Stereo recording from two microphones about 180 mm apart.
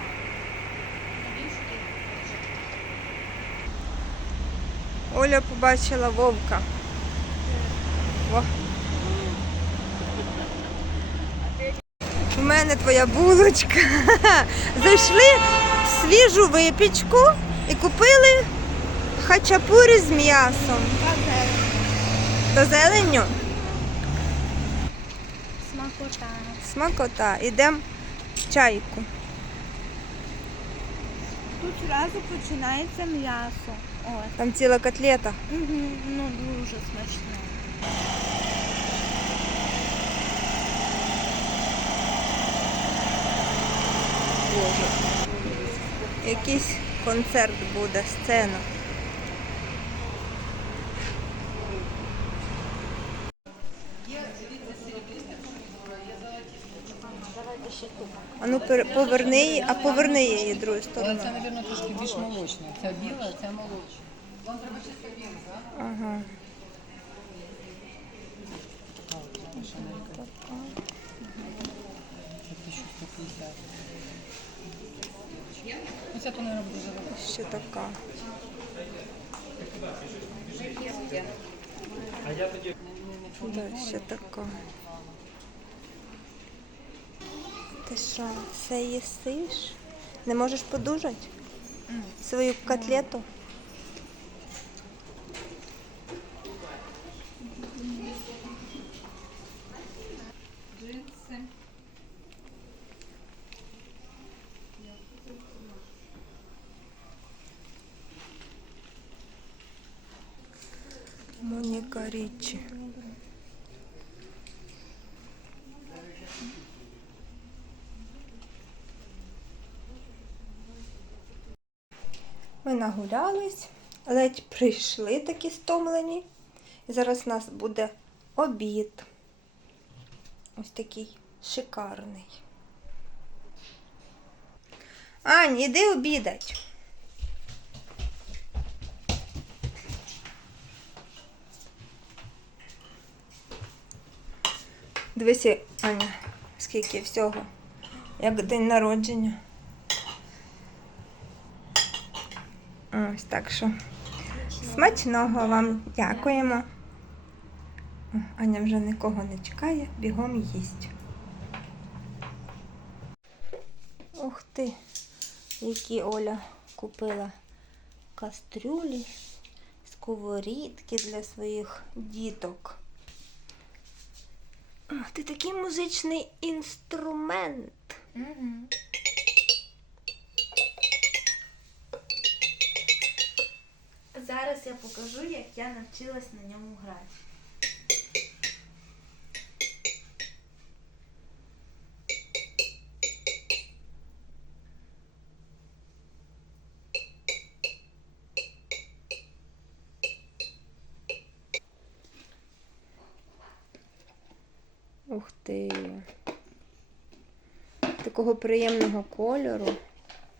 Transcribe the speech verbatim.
Оля побачила вовка. О. У мене твоя булочка. Зайшли в свіжу випічку і купили хачапурі з м'ясом. Та зеленню? Смакота. Смакота. Ідемо в чайку. Тут одразу починається м'ясо. Ось. Там ціла котлета. Угу. Ну, дуже смачно. Боже. Якийсь концерт буде, сцена. А ну поверни її, а поверни її другою стороною. Це, мабуть, трошки більш молочна. Це біла, а це молочна. Вам треба чисто біла, так? Ага. тисяча сто п'ятдесят. Оце то, мабуть, буде завелика. Ще така. Так, ще така. Ти що, все їсиш? Не можеш подужати? Mm. Свою котлету? Джинси. Моніка Річі. Ми нагулялись, ледь прийшли такі стомлені. І зараз у нас буде обід. Ось такий шикарний. Ань, іди обідать. Дивися, Аня, скільки всього, як день народження. Ось так що смачного вам дякуємо. Аня вже нікого не чекає, бігом їсть. Ух ти, які Оля купила кастрюлі, сковорідки для своїх діток. Ох, ти такий музичний інструмент. Угу. Зараз я покажу, як я навчилась на ньому грати. Ух ти! Такого приємного кольору.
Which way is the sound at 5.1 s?
Centre (ahead or behind).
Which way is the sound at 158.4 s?
5° right (ahead or behind).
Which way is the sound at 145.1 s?
5° left (ahead or behind).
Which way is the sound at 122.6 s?
5° right (ahead or behind).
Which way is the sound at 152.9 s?
Centre (ahead or behind).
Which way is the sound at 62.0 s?
35° left (ahead or behind).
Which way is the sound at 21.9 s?
60° left (ahead or behind).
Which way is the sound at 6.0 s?
15° right (ahead or behind).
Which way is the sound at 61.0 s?
45° left (ahead or behind).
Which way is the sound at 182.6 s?
20° left (ahead or behind).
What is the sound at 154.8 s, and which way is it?
A woman's voice, 15° left (ahead or behind).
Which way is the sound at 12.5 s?
Centre (ahead or behind).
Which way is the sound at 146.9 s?
Centre (ahead or behind).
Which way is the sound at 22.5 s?
Centre (ahead or behind).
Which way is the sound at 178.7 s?
15° left (ahead or behind).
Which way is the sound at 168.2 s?
Centre (ahead or behind).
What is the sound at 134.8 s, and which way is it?
Speech, centre (ahead or behind).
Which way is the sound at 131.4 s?
5° right (ahead or behind).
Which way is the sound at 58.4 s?
5° right (ahead or behind).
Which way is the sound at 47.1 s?
10° right (ahead or behind).